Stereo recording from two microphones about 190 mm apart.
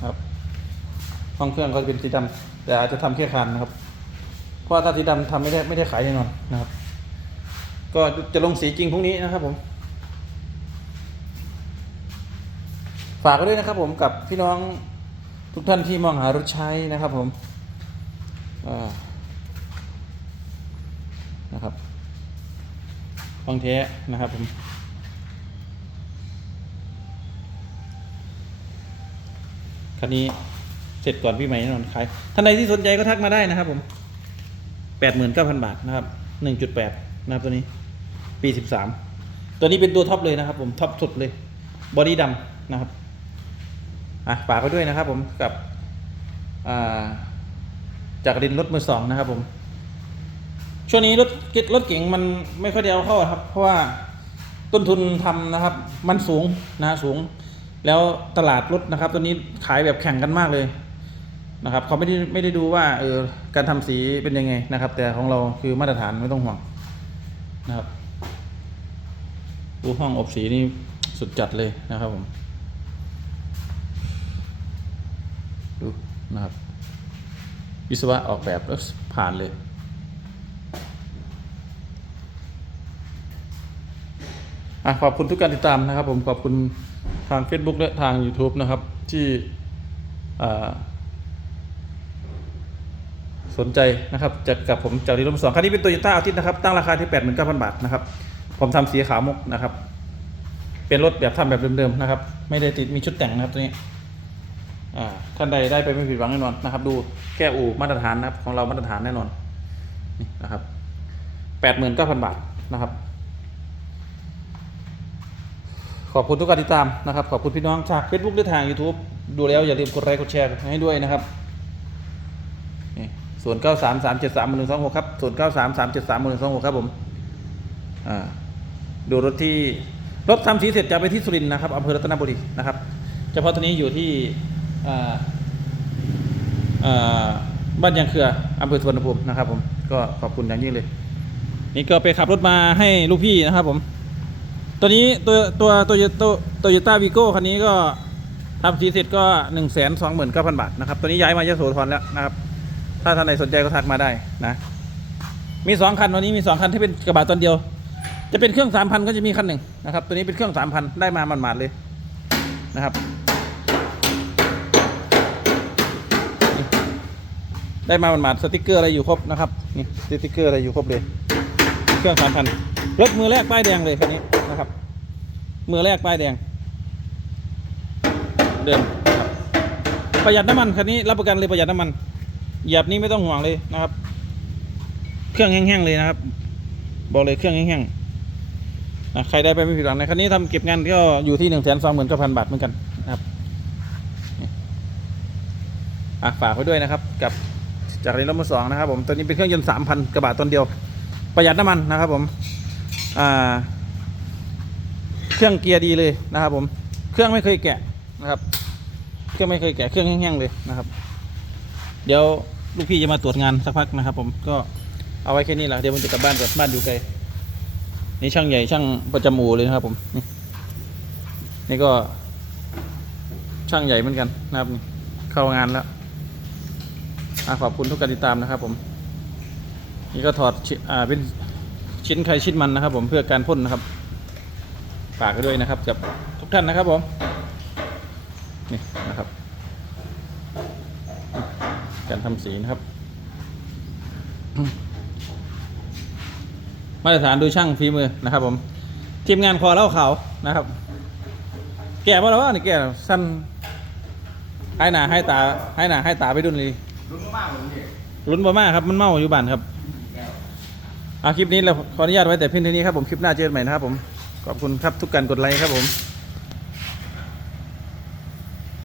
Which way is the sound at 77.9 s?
25° right (ahead or behind).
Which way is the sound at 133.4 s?
30° right (ahead or behind).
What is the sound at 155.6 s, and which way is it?
Speech, 20° right (ahead or behind).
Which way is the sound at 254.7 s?
25° right (ahead or behind).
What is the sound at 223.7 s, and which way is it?
Speech, 20° right (ahead or behind).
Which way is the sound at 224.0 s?
20° right (ahead or behind).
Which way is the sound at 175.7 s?
25° right (ahead or behind).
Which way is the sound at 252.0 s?
30° right (ahead or behind).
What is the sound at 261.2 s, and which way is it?
A man's voice, 25° right (ahead or behind).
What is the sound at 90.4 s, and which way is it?
A man's voice, 15° right (ahead or behind).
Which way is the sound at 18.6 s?
20° right (ahead or behind).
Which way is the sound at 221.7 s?
25° right (ahead or behind).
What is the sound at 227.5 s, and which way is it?
A man's voice, 20° right (ahead or behind).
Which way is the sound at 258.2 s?
35° right (ahead or behind).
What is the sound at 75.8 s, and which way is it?
A man's voice, 15° right (ahead or behind).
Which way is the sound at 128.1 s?
15° right (ahead or behind).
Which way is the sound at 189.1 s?
35° right (ahead or behind).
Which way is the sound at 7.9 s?
20° right (ahead or behind).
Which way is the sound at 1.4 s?
25° right (ahead or behind).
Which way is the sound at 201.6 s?
20° right (ahead or behind).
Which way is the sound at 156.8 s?
25° right (ahead or behind).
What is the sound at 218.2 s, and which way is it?
Speech, 50° right (ahead or behind).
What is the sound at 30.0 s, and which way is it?
A man's voice, 30° right (ahead or behind).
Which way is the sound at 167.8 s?
25° right (ahead or behind).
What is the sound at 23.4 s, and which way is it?
A man's voice, 35° right (ahead or behind).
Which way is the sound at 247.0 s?
30° right (ahead or behind).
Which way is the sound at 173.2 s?
30° right (ahead or behind).